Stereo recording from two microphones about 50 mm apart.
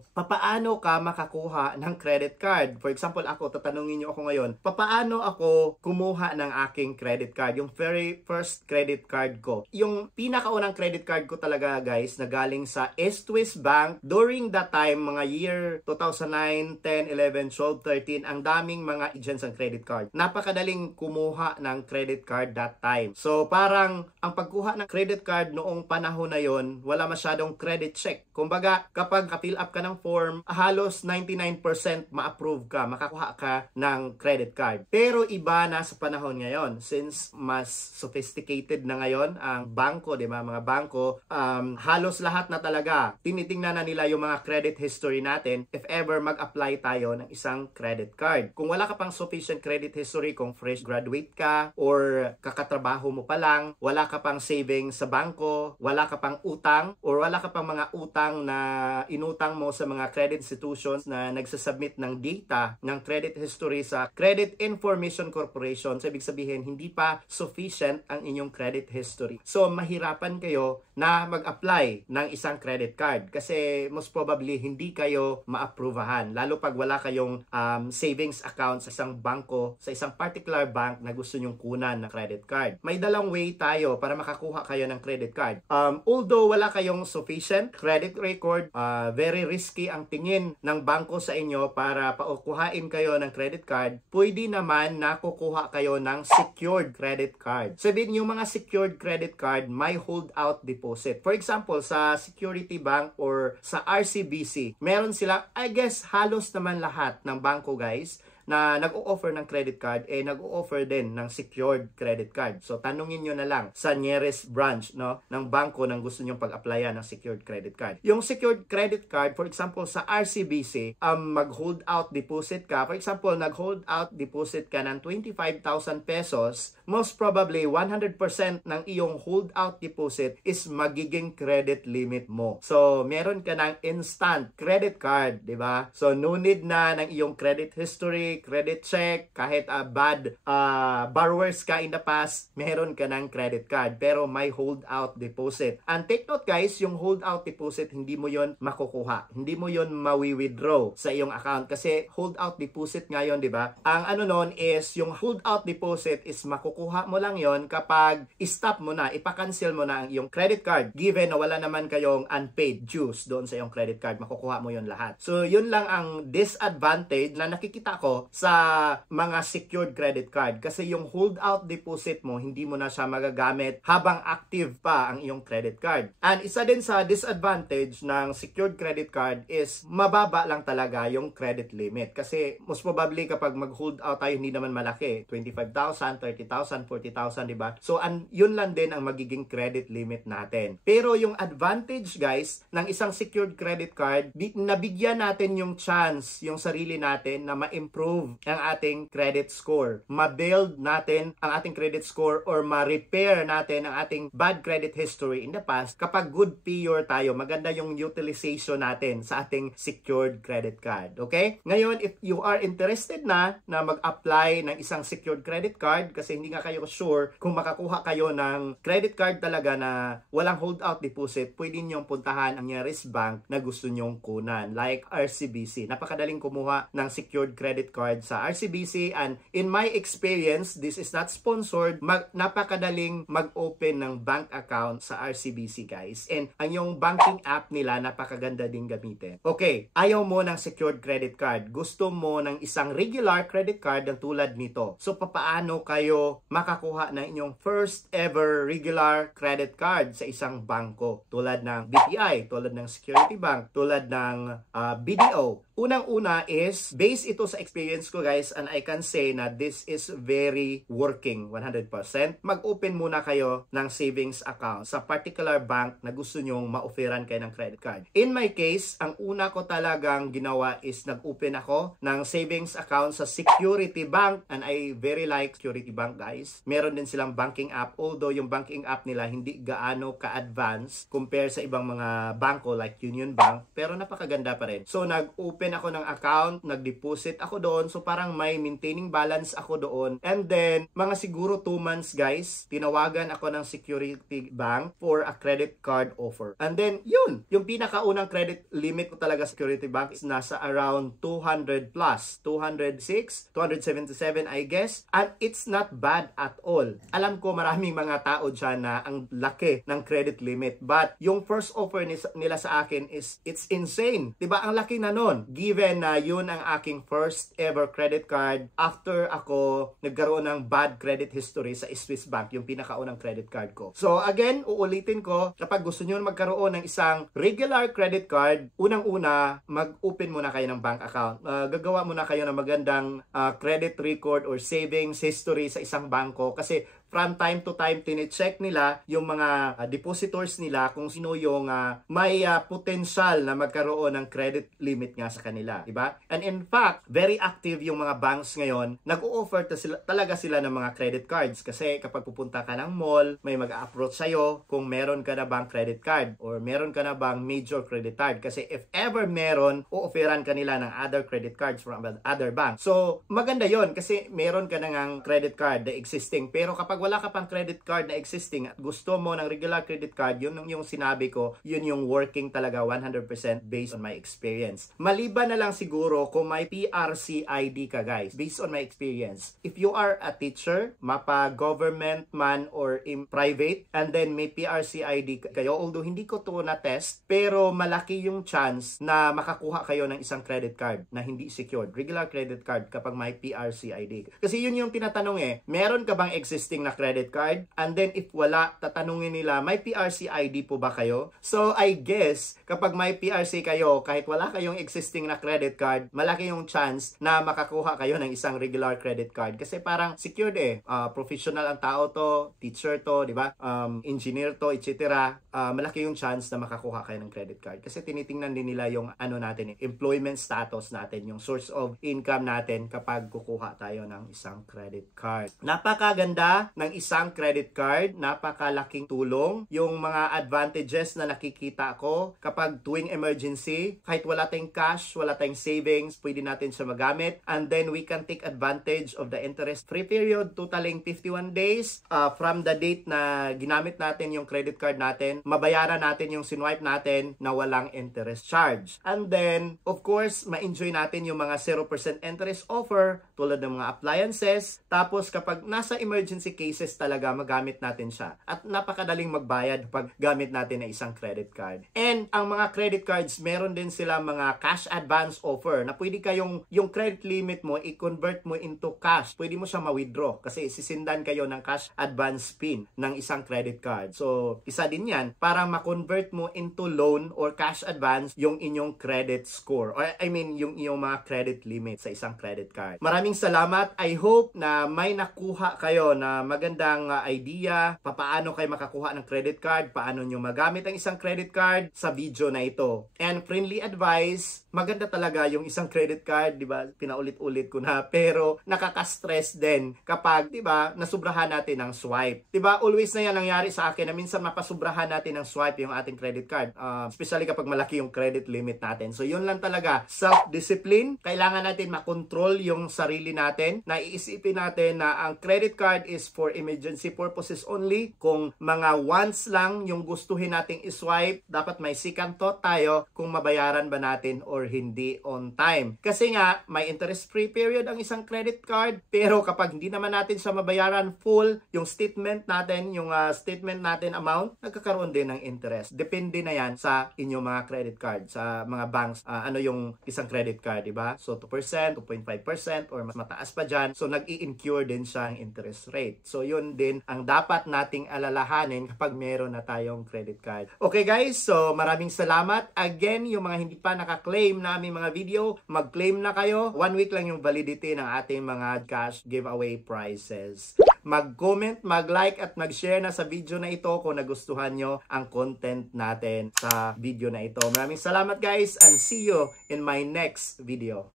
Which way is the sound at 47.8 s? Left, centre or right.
Right.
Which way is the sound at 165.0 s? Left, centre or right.
Right.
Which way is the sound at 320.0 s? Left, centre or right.
Right.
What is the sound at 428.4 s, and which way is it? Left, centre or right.
Speech, right.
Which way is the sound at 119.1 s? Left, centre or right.
Right.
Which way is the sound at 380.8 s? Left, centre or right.
Right.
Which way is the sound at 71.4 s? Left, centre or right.
Right.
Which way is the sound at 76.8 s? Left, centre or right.
Centre.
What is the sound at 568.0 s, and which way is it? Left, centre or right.
Speech, right.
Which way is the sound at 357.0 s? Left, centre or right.
Right.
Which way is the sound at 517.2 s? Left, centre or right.
Centre.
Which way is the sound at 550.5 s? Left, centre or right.
Right.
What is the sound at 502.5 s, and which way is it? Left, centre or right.
Speech, centre.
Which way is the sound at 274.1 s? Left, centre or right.
Right.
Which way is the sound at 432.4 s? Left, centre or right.
Right.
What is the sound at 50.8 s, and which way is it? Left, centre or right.
Speech, centre.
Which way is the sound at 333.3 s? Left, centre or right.
Right.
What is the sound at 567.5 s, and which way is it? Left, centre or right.
Speech, centre.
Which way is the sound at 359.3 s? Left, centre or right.
Right.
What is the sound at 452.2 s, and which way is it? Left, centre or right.
Speech, right.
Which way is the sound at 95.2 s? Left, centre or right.
Right.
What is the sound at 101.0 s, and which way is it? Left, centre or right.
Speech, centre.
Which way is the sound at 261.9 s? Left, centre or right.
Right.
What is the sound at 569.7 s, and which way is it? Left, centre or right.
Speech, right.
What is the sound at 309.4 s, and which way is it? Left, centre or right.
Speech, right.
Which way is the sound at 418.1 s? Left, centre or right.
Right.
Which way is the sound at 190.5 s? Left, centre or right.
Right.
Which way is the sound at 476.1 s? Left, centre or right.
Right.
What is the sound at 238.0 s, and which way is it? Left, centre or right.
Speech, right.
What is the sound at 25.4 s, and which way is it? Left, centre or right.
Speech, right.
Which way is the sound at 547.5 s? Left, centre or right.
Right.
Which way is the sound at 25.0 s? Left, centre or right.
Centre.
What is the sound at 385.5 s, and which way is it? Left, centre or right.
Speech, right.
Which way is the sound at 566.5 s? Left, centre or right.
Centre.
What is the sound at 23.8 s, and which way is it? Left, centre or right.
Speech, right.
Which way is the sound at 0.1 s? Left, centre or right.
Right.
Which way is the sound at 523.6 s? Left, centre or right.
Right.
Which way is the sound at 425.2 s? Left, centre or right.
Right.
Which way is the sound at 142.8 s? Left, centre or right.
Right.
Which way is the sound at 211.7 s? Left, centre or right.
Right.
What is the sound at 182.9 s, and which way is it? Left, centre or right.
Speech, right.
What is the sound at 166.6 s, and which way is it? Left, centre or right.
Speech, right.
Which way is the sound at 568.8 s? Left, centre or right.
Centre.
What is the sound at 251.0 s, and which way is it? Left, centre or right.
Speech, right.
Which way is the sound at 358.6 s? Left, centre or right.
Centre.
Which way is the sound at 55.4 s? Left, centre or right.
Right.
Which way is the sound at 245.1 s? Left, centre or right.
Right.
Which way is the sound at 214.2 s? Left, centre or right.
Right.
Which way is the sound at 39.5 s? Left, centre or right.
Centre.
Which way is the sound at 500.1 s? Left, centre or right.
Right.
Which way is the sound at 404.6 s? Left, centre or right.
Right.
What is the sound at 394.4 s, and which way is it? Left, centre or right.
Speech, centre.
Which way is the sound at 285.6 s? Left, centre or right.
Right.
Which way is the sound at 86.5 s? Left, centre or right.
Right.